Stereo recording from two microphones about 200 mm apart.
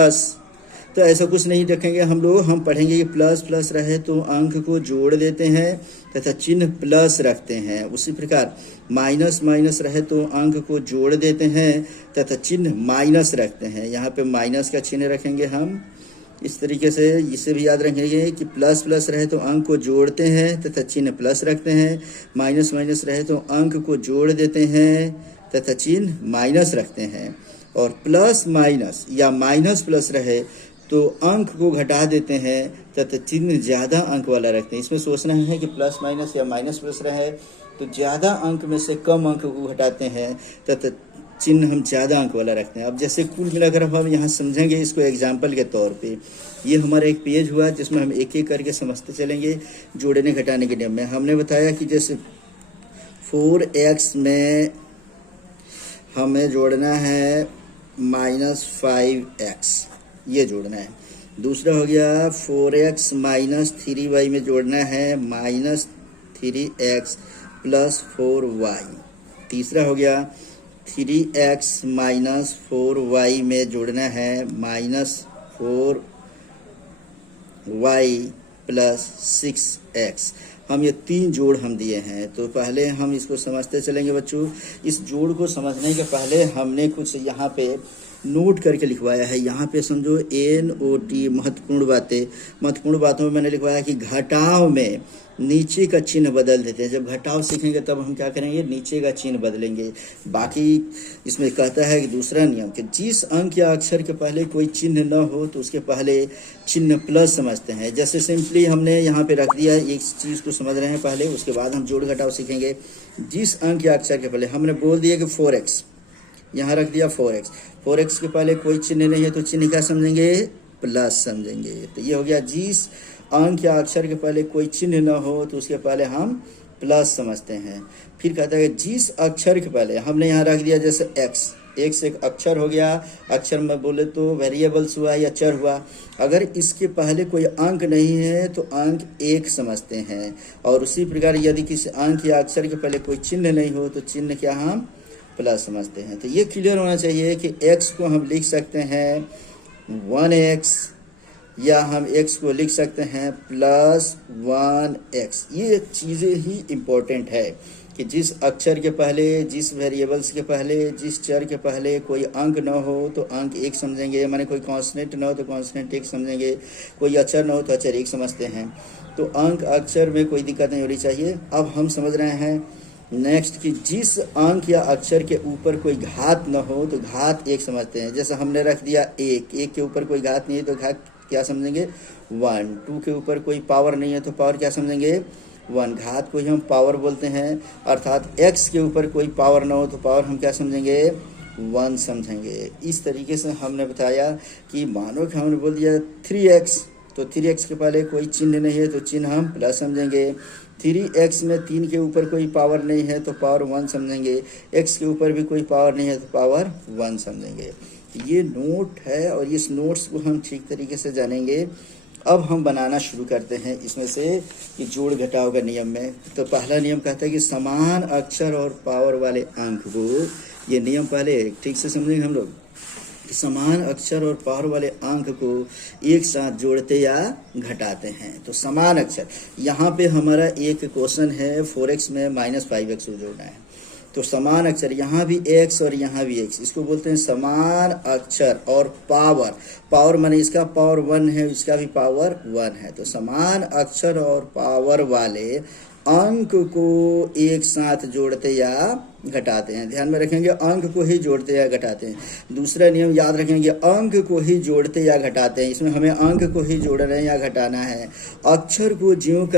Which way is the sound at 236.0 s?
45° right (ahead or behind).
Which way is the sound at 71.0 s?
45° right (ahead or behind).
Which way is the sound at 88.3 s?
40° right (ahead or behind).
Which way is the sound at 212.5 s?
45° right (ahead or behind).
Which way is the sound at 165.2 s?
40° right (ahead or behind).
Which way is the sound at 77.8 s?
45° right (ahead or behind).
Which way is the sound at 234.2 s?
45° right (ahead or behind).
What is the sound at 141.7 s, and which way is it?
Speech, 45° right (ahead or behind).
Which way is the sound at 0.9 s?
40° right (ahead or behind).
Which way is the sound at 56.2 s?
45° right (ahead or behind).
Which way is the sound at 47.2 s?
45° right (ahead or behind).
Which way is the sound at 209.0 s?
45° right (ahead or behind).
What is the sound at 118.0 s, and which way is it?
Speech, 45° right (ahead or behind).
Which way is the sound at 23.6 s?
45° right (ahead or behind).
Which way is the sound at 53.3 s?
50° right (ahead or behind).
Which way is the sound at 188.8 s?
45° right (ahead or behind).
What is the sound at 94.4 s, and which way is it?
A man's voice, 40° right (ahead or behind).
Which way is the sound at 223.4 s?
45° right (ahead or behind).